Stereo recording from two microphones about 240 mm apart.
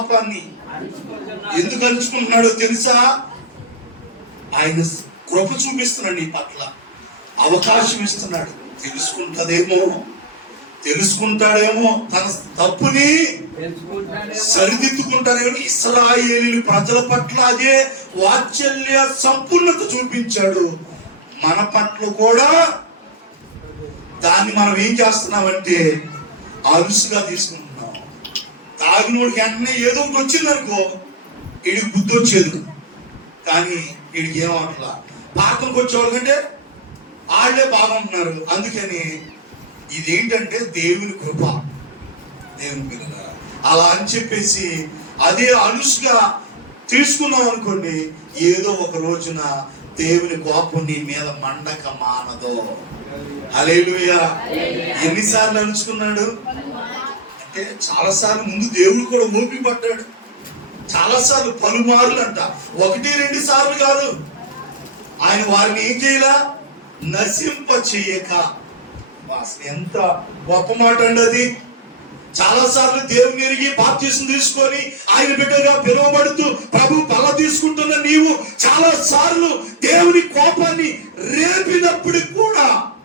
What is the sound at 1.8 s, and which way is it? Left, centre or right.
Speech, right.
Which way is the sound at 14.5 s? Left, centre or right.
Right.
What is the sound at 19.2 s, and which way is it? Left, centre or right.
Speech, right.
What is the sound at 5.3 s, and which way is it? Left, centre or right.
Speech, right.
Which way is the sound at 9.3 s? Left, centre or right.
Right.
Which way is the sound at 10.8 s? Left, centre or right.
Right.